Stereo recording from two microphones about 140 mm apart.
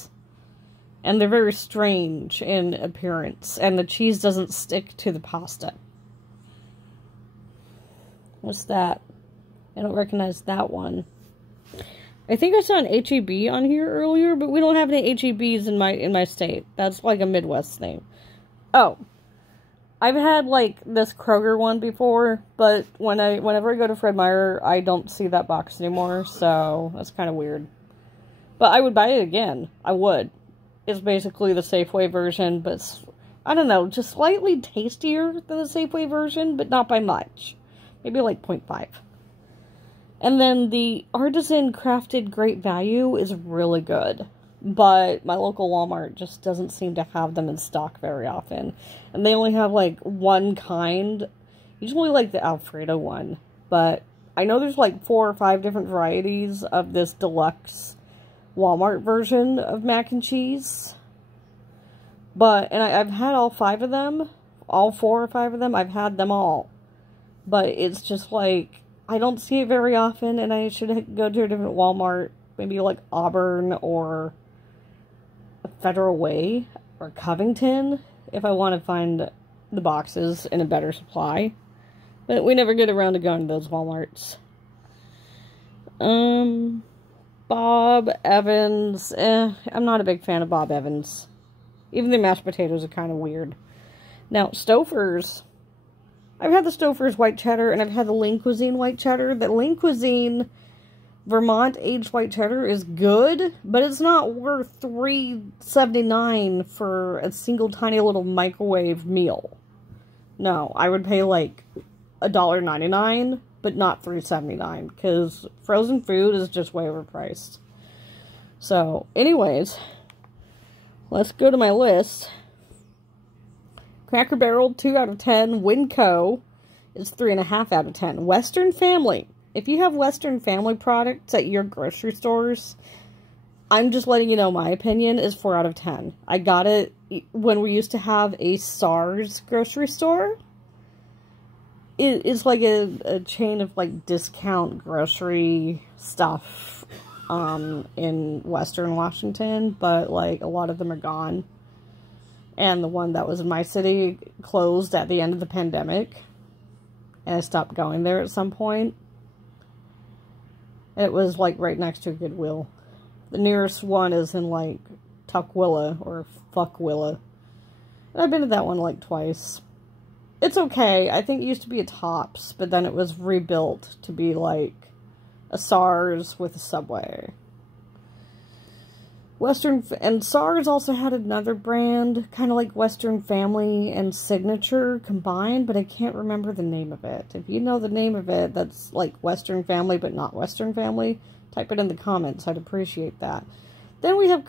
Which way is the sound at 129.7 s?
25° left (ahead or behind).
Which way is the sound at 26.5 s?
15° left (ahead or behind).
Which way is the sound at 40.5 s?
15° left (ahead or behind).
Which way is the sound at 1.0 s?
20° left (ahead or behind).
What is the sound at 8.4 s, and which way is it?
Speech, 15° left (ahead or behind).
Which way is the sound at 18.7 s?
25° left (ahead or behind).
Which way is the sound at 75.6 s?
15° left (ahead or behind).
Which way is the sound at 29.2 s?
10° left (ahead or behind).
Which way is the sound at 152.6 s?
20° left (ahead or behind).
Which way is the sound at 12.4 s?
40° left (ahead or behind).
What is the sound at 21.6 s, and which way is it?
Speech, 20° left (ahead or behind).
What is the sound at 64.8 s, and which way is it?
Speech, 15° left (ahead or behind).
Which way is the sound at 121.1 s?
35° left (ahead or behind).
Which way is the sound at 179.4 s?
25° left (ahead or behind).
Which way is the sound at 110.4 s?
20° left (ahead or behind).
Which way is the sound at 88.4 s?
25° left (ahead or behind).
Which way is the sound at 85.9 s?
40° left (ahead or behind).